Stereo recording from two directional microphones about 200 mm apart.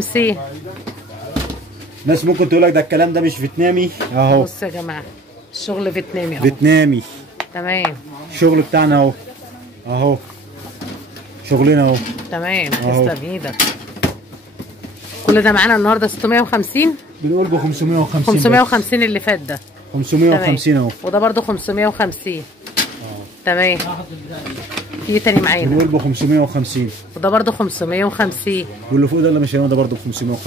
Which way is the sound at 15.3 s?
5° left (ahead or behind).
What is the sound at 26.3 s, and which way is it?
Speech, 55° right (ahead or behind).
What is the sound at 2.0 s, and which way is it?
Speech, 50° right (ahead or behind).